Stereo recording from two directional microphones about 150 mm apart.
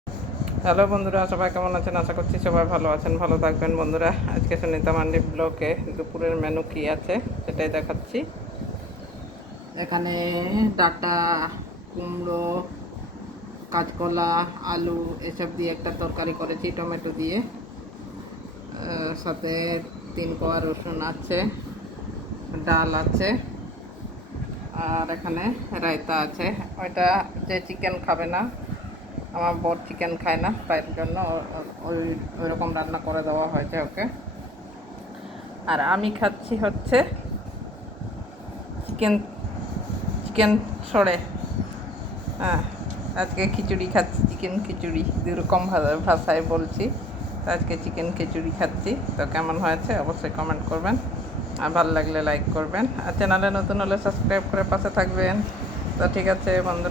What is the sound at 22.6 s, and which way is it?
Speech, 20° right (ahead or behind).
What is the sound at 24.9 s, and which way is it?
Speech, 20° right (ahead or behind).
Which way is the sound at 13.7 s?
20° right (ahead or behind).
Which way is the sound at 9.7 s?
25° right (ahead or behind).